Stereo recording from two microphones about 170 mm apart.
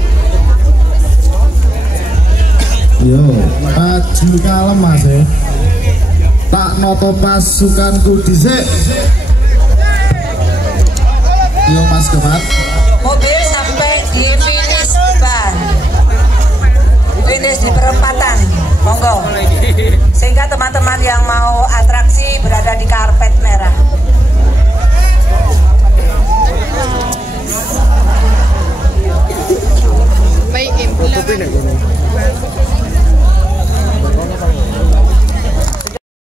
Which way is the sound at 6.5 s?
60° left (ahead or behind).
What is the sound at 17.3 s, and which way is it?
Music, 25° left (ahead or behind).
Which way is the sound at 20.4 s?
15° left (ahead or behind).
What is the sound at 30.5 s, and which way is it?
Vehicle, 65° right (ahead or behind).